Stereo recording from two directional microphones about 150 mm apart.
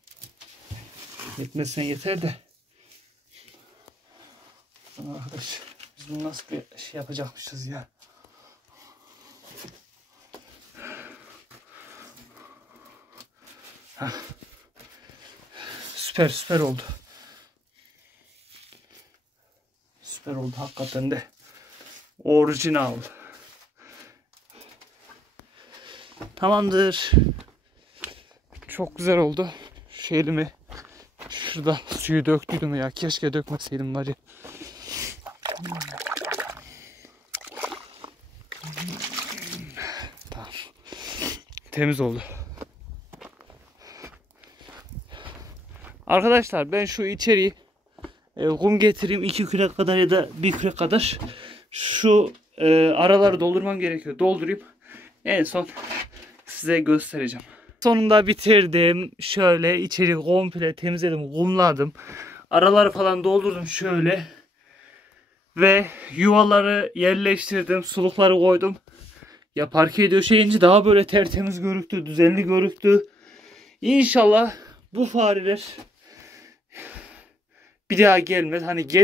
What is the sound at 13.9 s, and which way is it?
Dog, 25° right (ahead or behind).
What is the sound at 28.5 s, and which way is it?
Speech, 10° right (ahead or behind).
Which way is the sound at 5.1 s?
30° right (ahead or behind).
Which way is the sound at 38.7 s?
20° right (ahead or behind).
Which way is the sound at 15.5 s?
30° right (ahead or behind).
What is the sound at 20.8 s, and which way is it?
Speech, 40° right (ahead or behind).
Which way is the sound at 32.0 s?
15° right (ahead or behind).